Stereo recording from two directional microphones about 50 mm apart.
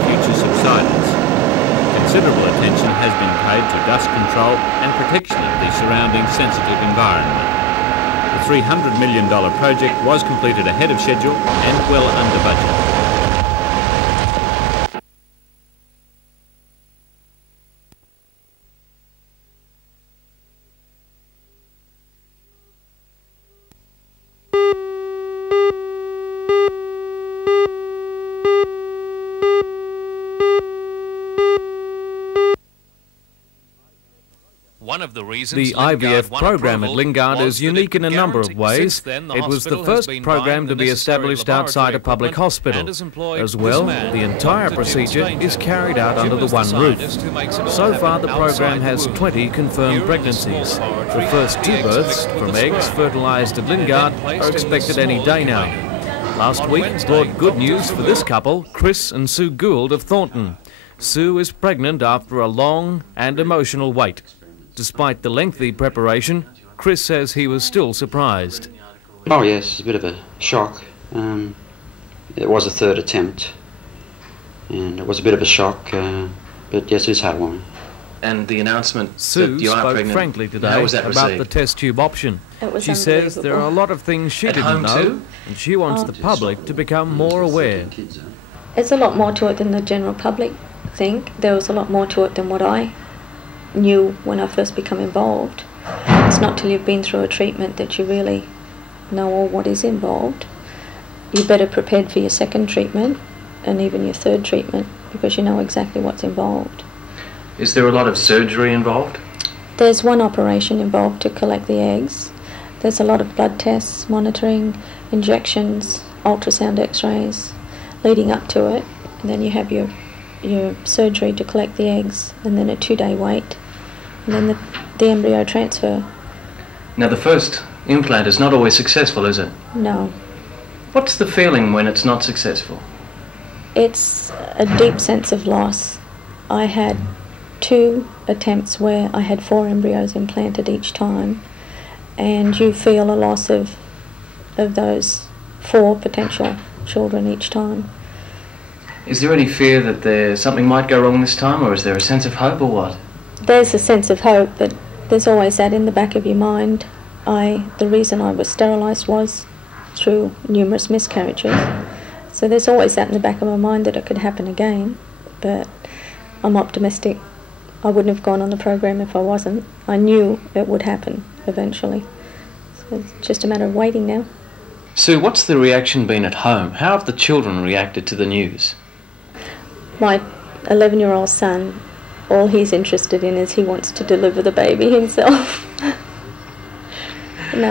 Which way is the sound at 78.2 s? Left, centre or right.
Right.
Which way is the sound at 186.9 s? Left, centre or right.
Right.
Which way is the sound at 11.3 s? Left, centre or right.
Right.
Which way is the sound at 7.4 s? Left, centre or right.
Right.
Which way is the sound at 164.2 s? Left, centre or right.
Right.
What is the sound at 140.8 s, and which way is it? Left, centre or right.
A woman's voice, right.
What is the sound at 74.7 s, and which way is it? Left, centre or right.
A woman's voice, right.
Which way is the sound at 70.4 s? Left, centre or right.
Right.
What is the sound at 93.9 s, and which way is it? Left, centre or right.
Speech, right.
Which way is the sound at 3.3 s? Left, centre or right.
Right.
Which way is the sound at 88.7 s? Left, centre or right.
Right.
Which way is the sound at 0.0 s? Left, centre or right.
Right.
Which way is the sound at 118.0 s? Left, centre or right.
Right.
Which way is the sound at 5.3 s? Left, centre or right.
Right.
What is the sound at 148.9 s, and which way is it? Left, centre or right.
A woman's voice, right.